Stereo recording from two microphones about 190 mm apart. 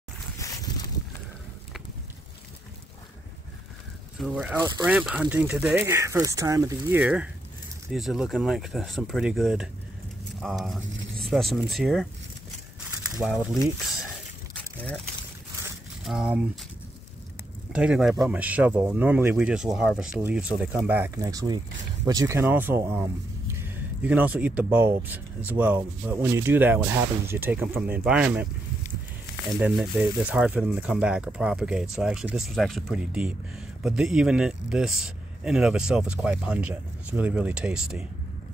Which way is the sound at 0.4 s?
20° left (ahead or behind).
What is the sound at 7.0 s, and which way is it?
Speech, 5° right (ahead or behind).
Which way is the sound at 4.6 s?
20° right (ahead or behind).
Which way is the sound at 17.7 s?
5° right (ahead or behind).